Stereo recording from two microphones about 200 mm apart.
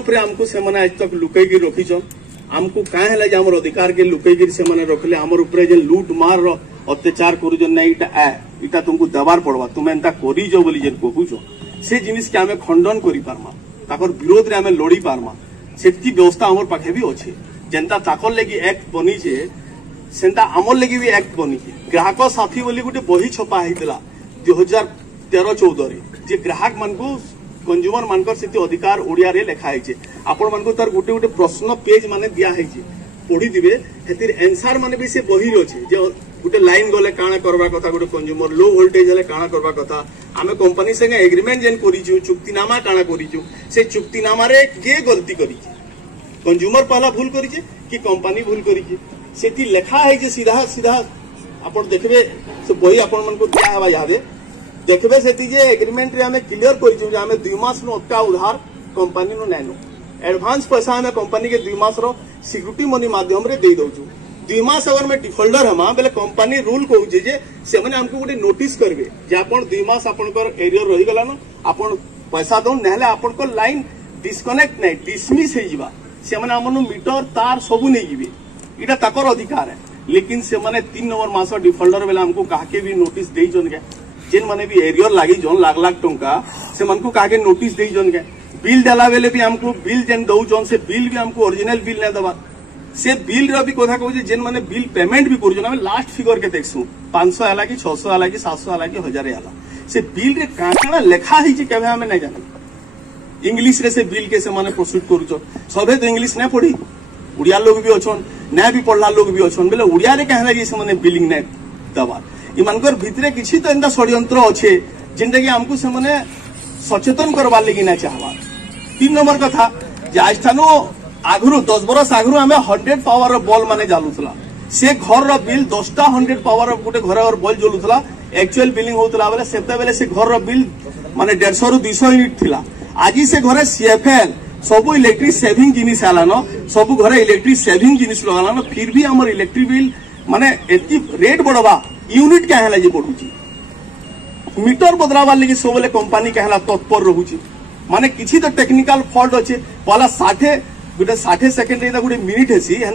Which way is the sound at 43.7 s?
50° left (ahead or behind).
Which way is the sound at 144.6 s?
10° right (ahead or behind).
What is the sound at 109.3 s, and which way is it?
A man's voice, 15° right (ahead or behind).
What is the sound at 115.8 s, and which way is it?
A man's voice, 10° right (ahead or behind).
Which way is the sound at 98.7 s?
5° right (ahead or behind).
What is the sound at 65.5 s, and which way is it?
A man's voice, 35° right (ahead or behind).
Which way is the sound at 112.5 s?
10° right (ahead or behind).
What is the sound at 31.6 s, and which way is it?
A man's voice, 30° left (ahead or behind).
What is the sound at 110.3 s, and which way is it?
A man's voice, centre (ahead or behind).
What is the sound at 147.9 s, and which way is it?
A man's voice, 10° right (ahead or behind).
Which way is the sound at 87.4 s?
10° right (ahead or behind).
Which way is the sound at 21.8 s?
5° right (ahead or behind).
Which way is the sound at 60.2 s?
5° left (ahead or behind).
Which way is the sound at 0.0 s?
55° right (ahead or behind).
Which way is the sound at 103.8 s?
10° right (ahead or behind).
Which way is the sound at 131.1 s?
15° right (ahead or behind).